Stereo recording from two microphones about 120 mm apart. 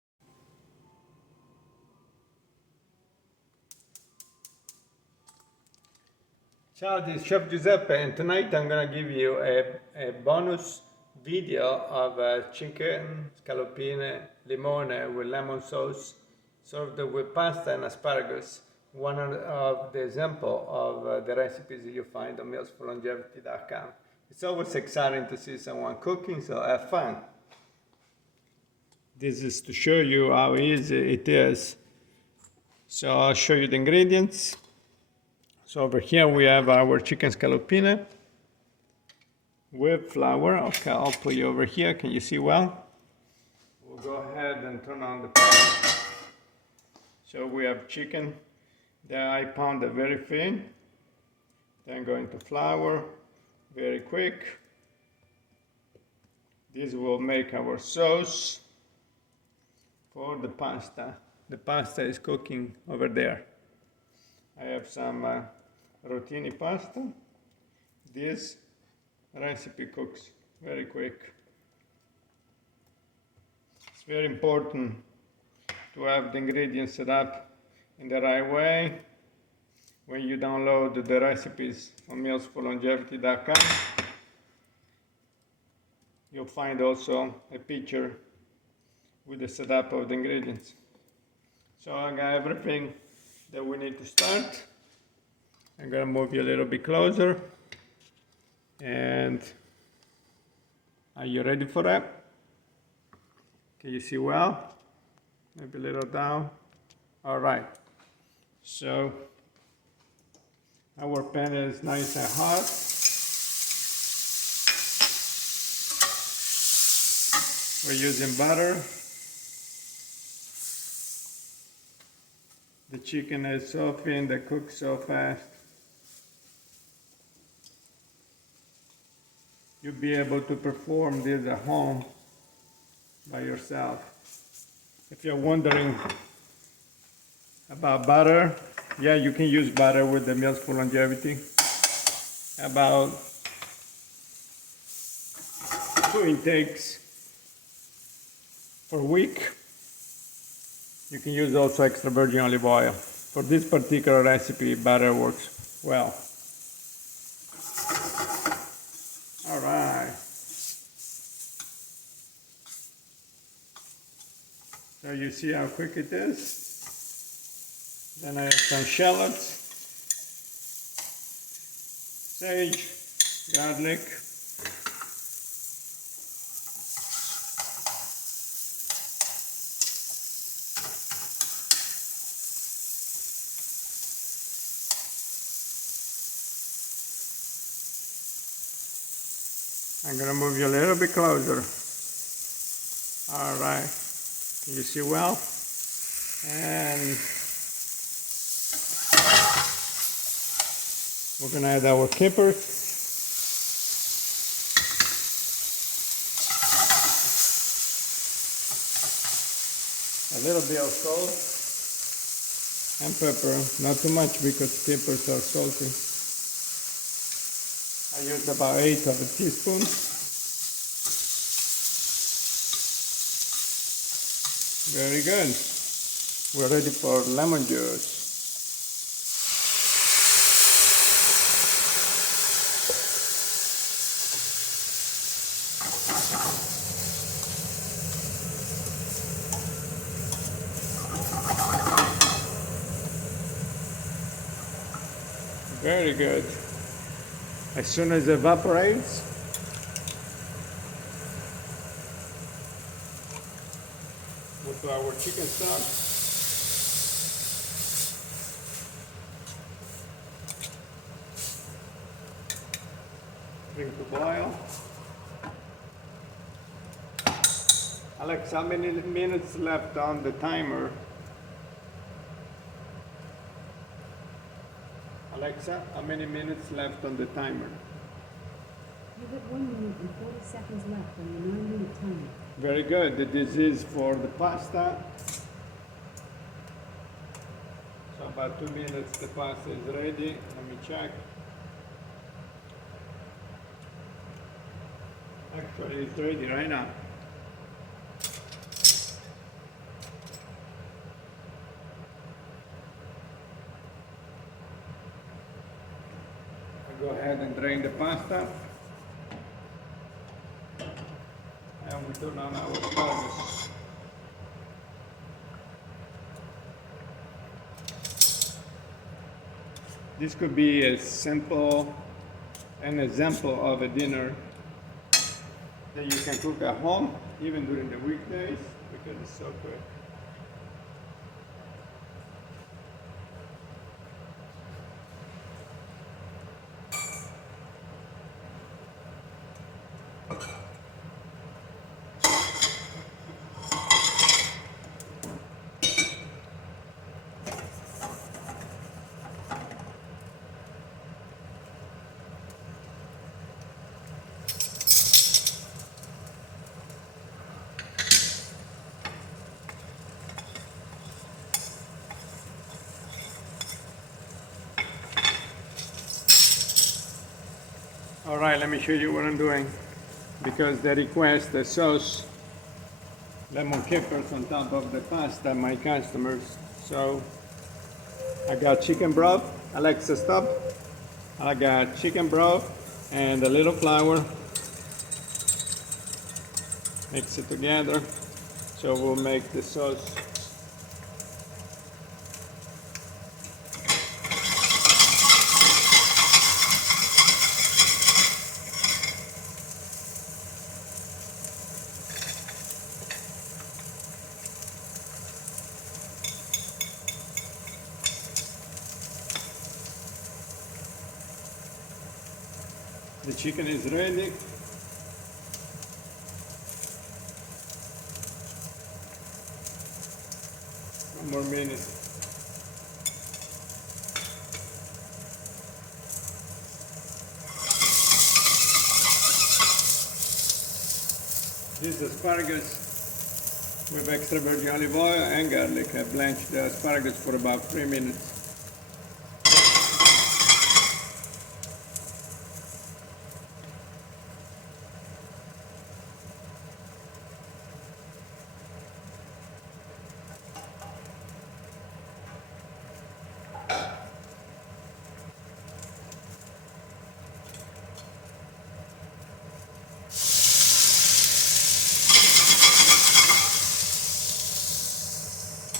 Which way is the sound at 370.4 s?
35° left (ahead or behind).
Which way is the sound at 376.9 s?
40° left (ahead or behind).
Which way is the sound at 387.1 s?
55° left (ahead or behind).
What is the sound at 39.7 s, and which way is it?
Cutlery, 90° left.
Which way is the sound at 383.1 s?
50° left (ahead or behind).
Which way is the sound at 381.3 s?
55° left (ahead or behind).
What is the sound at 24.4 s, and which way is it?
Speech, 5° left (ahead or behind).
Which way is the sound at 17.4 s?
Centre (ahead or behind).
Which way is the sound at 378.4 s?
45° left (ahead or behind).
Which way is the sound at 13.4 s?
5° left (ahead or behind).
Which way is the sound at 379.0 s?
25° left (ahead or behind).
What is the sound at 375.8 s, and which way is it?
Speech, 55° left (ahead or behind).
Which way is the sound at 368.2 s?
Centre (ahead or behind).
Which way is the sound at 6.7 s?
5° left (ahead or behind).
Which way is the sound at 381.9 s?
35° left (ahead or behind).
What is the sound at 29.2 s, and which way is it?
Speech, 90° left.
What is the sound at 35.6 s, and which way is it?
Speech, 65° left (ahead or behind).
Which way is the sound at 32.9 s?
90° left.